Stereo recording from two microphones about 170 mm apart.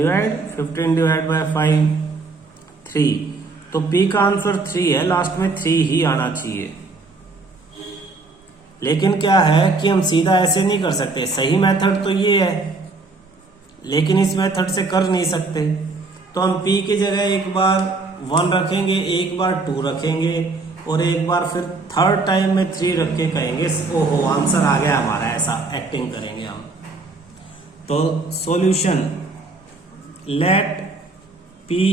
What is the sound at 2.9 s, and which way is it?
A man's voice, 15° left (ahead or behind).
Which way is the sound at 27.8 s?
35° left (ahead or behind).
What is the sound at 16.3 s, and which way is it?
A man's voice, 20° left (ahead or behind).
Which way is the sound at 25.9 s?
25° left (ahead or behind).